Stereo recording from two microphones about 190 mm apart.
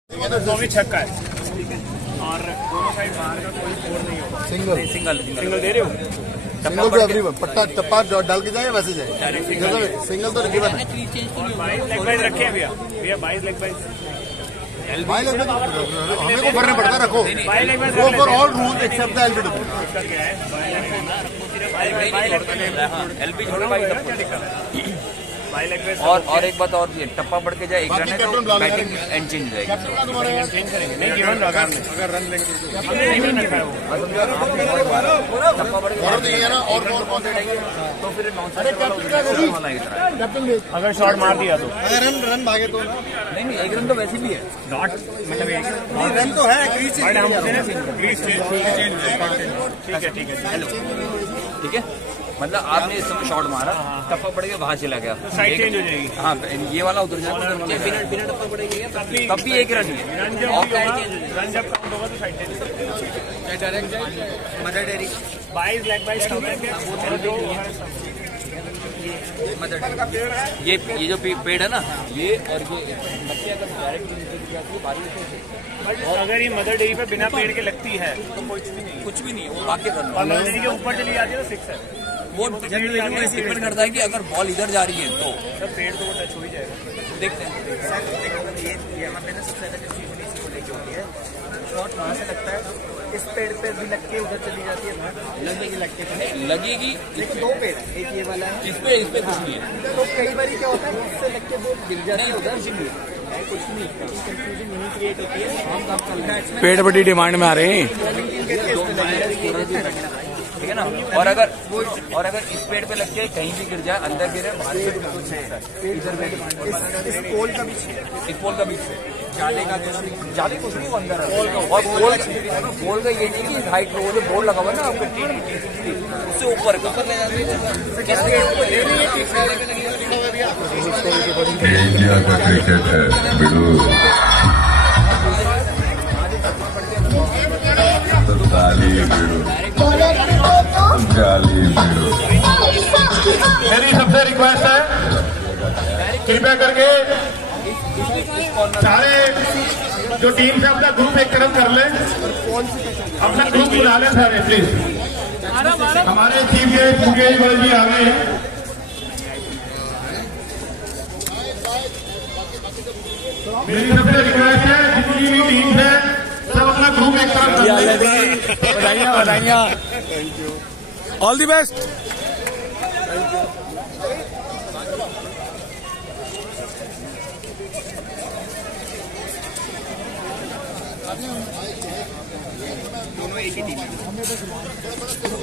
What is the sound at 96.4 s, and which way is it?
Speech, 30° right (ahead or behind).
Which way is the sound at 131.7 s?
60° right (ahead or behind).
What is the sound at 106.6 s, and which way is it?
A man's voice, 5° left (ahead or behind).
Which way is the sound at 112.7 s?
10° left (ahead or behind).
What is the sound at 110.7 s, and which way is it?
A man's voice, 5° left (ahead or behind).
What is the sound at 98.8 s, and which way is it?
Speech, 25° right (ahead or behind).